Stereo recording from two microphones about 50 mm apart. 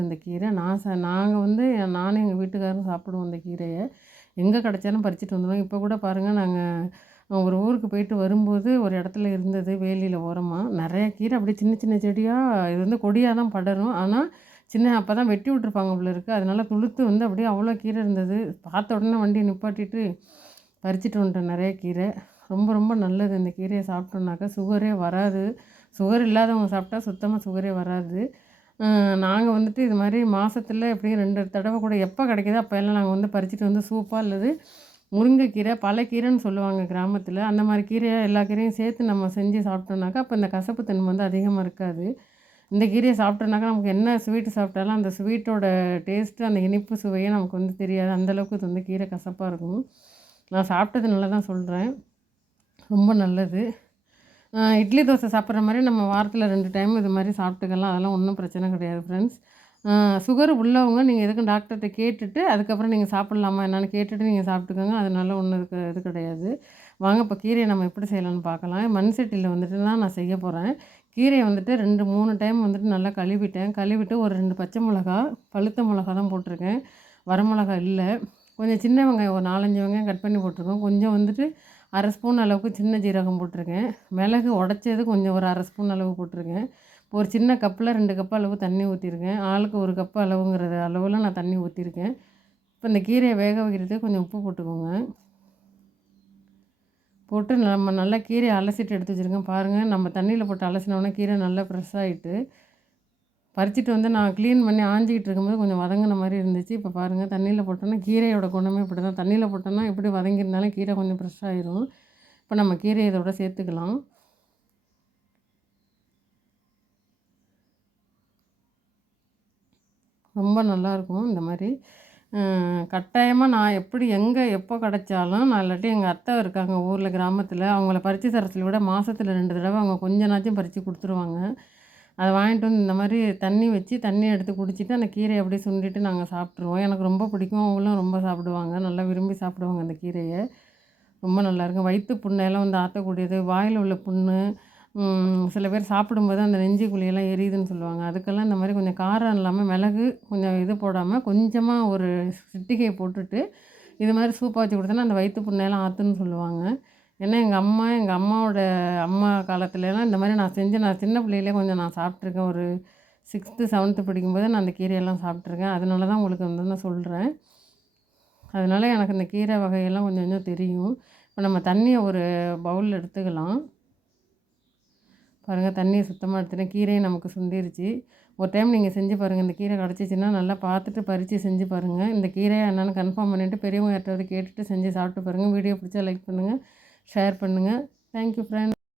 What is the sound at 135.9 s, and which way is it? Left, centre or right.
Speech, right.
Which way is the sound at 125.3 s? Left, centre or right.
Right.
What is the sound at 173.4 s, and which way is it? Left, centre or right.
Speech, right.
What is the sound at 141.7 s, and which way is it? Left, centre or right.
Speech, right.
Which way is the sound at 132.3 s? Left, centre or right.
Right.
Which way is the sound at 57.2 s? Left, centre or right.
Right.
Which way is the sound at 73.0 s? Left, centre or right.
Right.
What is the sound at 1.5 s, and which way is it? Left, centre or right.
Speech, right.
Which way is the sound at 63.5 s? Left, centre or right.
Right.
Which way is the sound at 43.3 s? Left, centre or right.
Right.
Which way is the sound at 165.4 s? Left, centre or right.
Right.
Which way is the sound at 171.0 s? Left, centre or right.
Right.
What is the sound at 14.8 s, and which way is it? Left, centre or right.
A woman's voice, right.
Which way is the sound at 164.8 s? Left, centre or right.
Right.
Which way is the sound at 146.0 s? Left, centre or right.
Right.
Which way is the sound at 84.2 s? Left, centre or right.
Right.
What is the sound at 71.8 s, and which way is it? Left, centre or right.
Speech, right.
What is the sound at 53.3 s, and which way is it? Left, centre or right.
A woman's voice, right.